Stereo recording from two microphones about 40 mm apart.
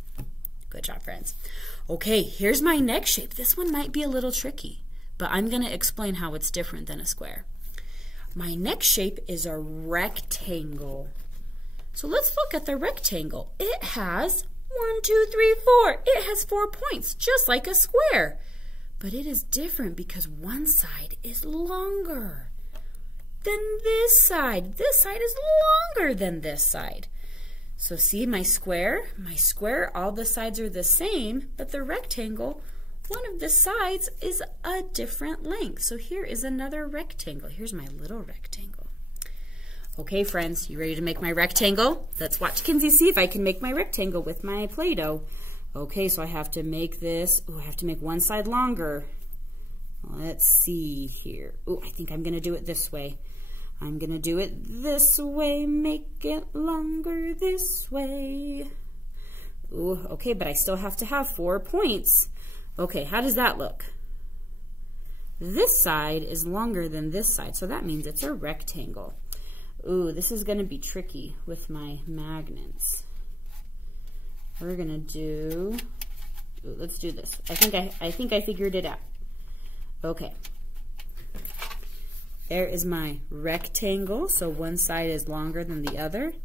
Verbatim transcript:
Good job, friends. Okay, here's my next shape. This one might be a little tricky, but I'm going to explain how it's different than a square. My next shape is a rectangle. So let's look at the rectangle. It has one, two, three, four. It has four points, just like a square. But it is different because one side is longer than this side. This side is longer than this side. So see my square? My square, all the sides are the same, but the rectangle, one of the sides is a different length. So here is another rectangle. Here's my little rectangle. Okay, friends, you ready to make my rectangle? Let's watch Kinsey see if I can make my rectangle with my Play-Doh. Okay, so I have to make this, oh, I have to make one side longer. Let's see here. Oh, I think I'm gonna do it this way. I'm gonna do it this way, make it longer this way. Ooh, okay, but I still have to have four points. Okay, how does that look? This side is longer than this side, so that means it's a rectangle. Ooh, this is gonna be tricky with my magnets. We're gonna do, ooh, let's do this. I think I, I think I figured it out. Okay. There is my rectangle, so one side is longer than the other.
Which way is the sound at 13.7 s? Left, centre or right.
Centre.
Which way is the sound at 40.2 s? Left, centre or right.
Centre.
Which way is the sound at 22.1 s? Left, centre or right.
Centre.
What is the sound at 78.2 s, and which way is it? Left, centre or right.
Speech, right.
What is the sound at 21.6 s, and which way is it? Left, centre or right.
Speech, right.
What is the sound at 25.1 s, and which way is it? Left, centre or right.
Speech, right.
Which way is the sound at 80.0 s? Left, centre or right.
Right.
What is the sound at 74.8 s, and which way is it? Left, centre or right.
Speech, right.